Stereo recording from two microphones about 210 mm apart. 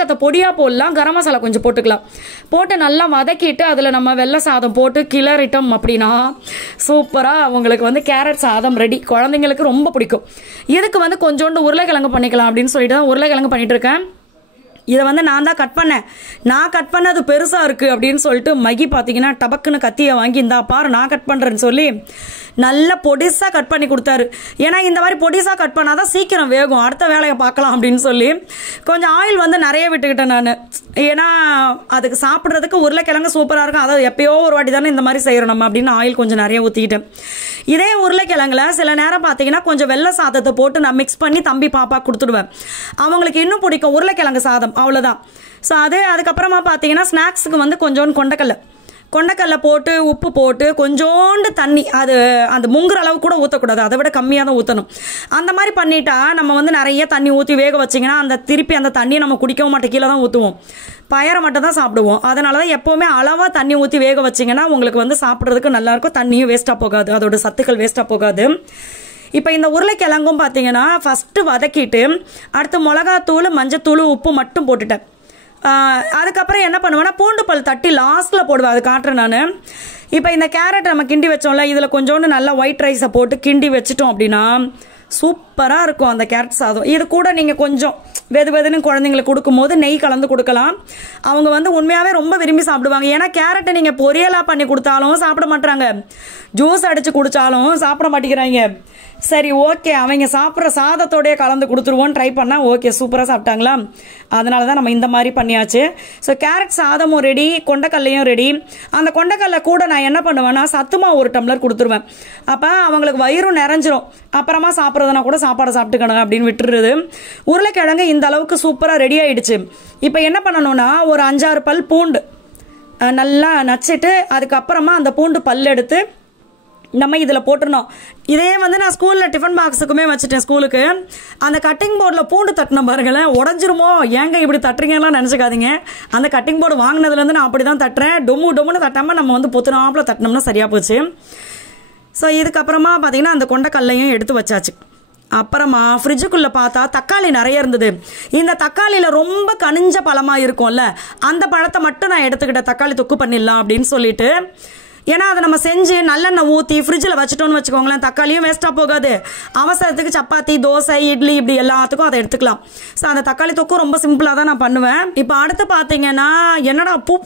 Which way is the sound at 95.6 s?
55° left (ahead or behind).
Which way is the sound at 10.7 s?
60° left (ahead or behind).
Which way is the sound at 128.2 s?
70° left (ahead or behind).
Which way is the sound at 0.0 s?
55° left (ahead or behind).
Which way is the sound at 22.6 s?
65° left (ahead or behind).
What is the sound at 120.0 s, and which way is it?
Speech, 45° left (ahead or behind).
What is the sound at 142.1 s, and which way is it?
A woman's voice, 85° left.